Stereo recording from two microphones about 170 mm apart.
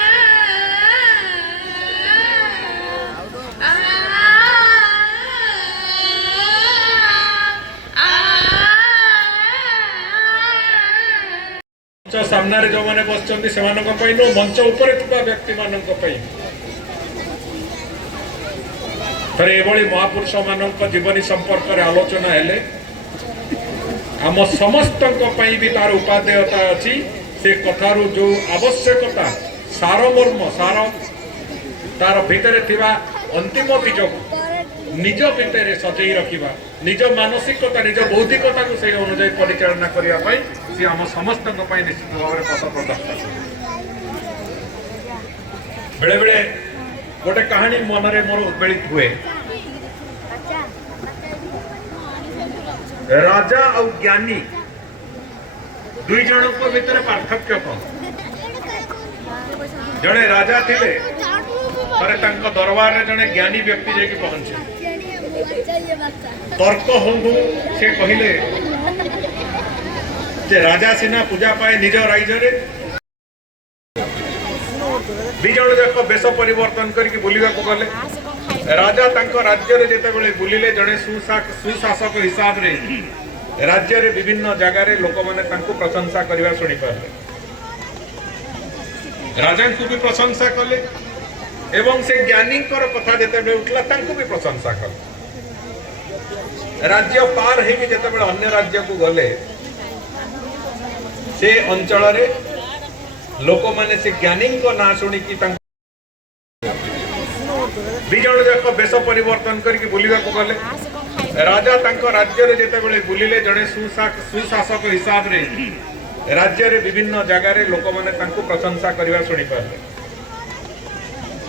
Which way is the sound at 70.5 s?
50° left (ahead or behind).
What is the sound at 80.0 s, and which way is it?
A man's voice, 45° left (ahead or behind).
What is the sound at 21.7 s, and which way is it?
A man's voice, 55° left (ahead or behind).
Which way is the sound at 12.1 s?
55° left (ahead or behind).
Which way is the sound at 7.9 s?
90° left.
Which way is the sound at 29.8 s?
50° left (ahead or behind).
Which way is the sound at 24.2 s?
55° left (ahead or behind).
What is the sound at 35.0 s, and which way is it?
A man's voice, 55° left (ahead or behind).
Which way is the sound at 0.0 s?
50° right (ahead or behind).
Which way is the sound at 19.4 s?
55° left (ahead or behind).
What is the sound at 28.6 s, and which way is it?
Speech, 60° left (ahead or behind).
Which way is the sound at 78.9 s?
75° left (ahead or behind).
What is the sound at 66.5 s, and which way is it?
A man's voice, 50° left (ahead or behind).